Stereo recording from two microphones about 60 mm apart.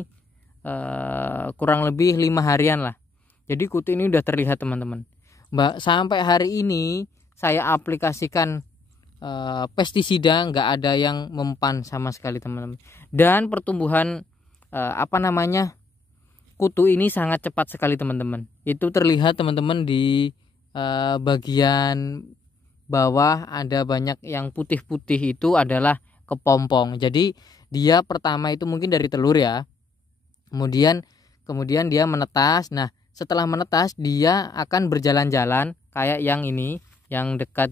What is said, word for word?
uh, kurang lebih lima harian lah. Jadi kutu ini udah terlihat teman-teman. Mbak, sampai hari ini saya aplikasikan uh, pestisida, nggak ada yang mempan sama sekali teman-teman. Dan pertumbuhan uh, apa namanya kutu ini sangat cepat sekali teman-teman. Itu terlihat teman-teman di uh, bagian bawah ada banyak yang putih-putih, itu adalah kepompong. Jadi dia pertama itu mungkin dari telur ya, kemudian kemudian dia menetas. Nah setelah menetas dia akan berjalan-jalan kayak yang ini, yang dekat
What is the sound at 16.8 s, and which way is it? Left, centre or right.
Speech, left.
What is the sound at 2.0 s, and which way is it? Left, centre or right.
Speech, left.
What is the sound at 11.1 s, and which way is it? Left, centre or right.
Speech, left.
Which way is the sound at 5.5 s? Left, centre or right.
Left.